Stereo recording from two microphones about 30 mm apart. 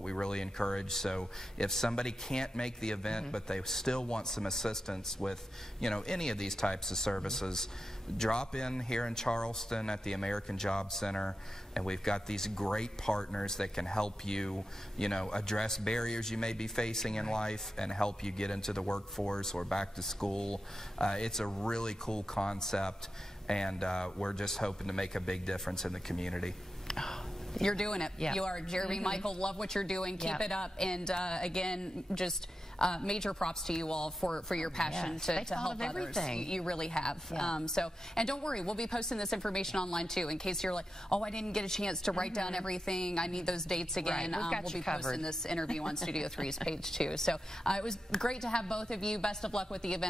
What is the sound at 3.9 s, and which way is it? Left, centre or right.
Speech, left.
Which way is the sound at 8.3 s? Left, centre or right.
Left.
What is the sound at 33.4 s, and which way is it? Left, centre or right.
A woman's voice, left.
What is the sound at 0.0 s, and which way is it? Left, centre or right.
Speech, left.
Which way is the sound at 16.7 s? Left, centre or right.
Centre.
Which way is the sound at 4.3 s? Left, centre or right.
Centre.